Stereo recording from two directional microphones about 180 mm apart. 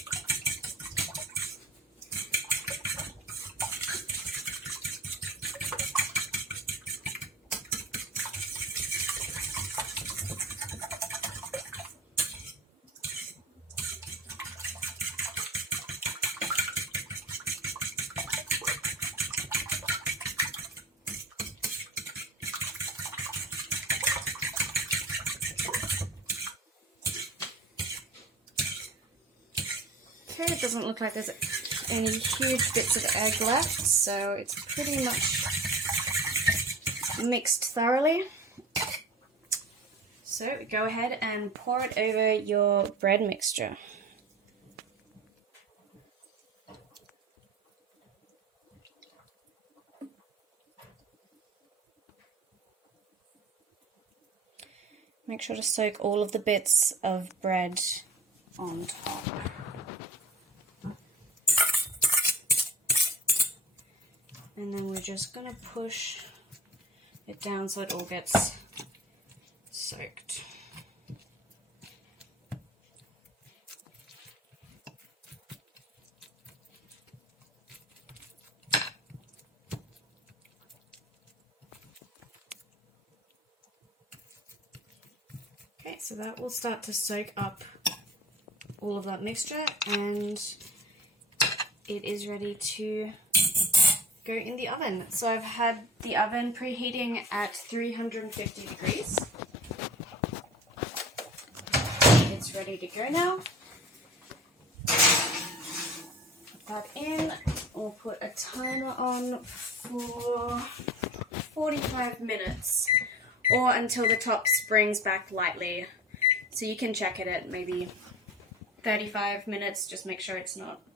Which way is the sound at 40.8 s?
Centre (ahead or behind).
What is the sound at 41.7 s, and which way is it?
Speech, 65° right (ahead or behind).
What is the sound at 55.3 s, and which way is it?
Speech, 40° right (ahead or behind).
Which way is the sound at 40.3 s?
50° right (ahead or behind).